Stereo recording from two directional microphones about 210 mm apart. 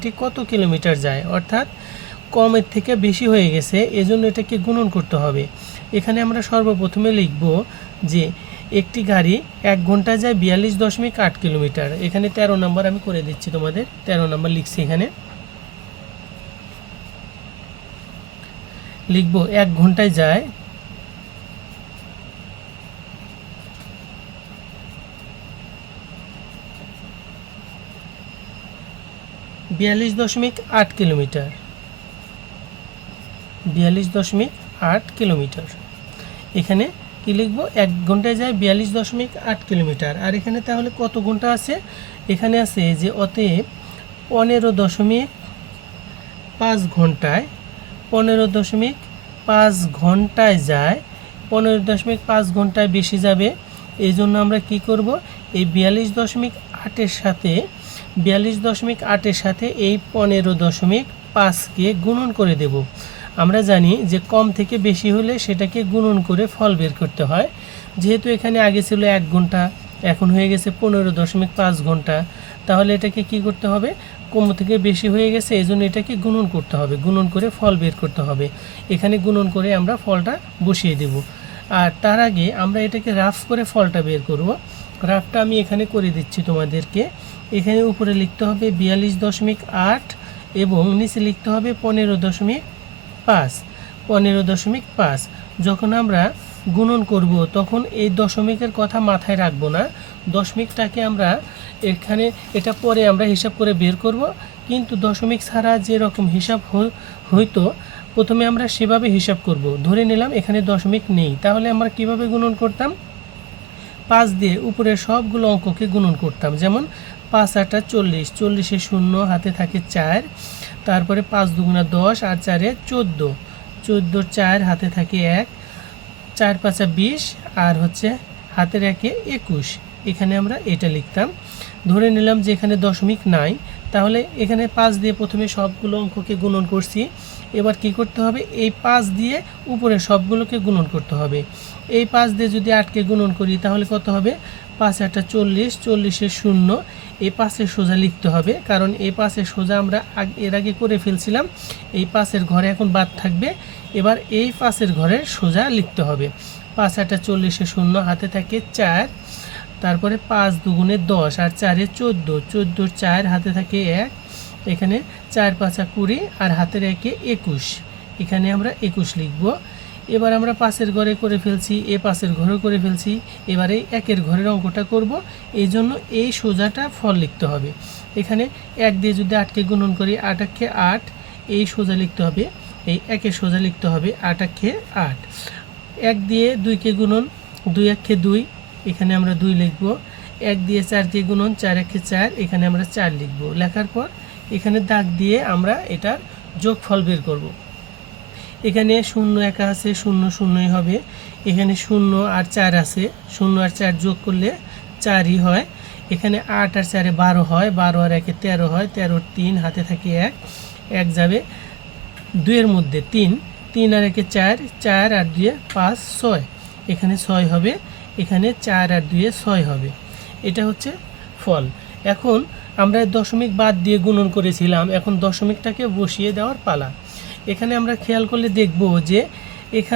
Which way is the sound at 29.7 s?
25° right (ahead or behind).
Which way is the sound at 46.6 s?
40° right (ahead or behind).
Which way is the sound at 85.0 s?
35° right (ahead or behind).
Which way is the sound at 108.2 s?
45° right (ahead or behind).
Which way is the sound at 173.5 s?
45° right (ahead or behind).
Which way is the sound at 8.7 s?
40° right (ahead or behind).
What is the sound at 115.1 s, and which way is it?
Speech, 45° right (ahead or behind).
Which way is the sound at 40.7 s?
40° right (ahead or behind).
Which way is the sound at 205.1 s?
40° right (ahead or behind).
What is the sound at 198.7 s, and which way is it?
Speech, 45° right (ahead or behind).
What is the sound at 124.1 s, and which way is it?
Speech, 45° right (ahead or behind).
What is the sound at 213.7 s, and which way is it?
Speech, 50° right (ahead or behind).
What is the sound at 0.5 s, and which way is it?
A man's voice, 40° right (ahead or behind).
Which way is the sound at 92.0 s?
50° right (ahead or behind).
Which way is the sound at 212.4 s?
45° right (ahead or behind).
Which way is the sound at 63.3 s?
40° right (ahead or behind).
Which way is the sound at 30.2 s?
40° right (ahead or behind).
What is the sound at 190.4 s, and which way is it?
A woman's voice, 45° right (ahead or behind).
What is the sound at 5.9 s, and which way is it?
Speech, 45° right (ahead or behind).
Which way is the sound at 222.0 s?
40° right (ahead or behind).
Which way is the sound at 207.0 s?
45° right (ahead or behind).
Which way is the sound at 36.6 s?
45° right (ahead or behind).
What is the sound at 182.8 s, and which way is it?
Speech, 45° right (ahead or behind).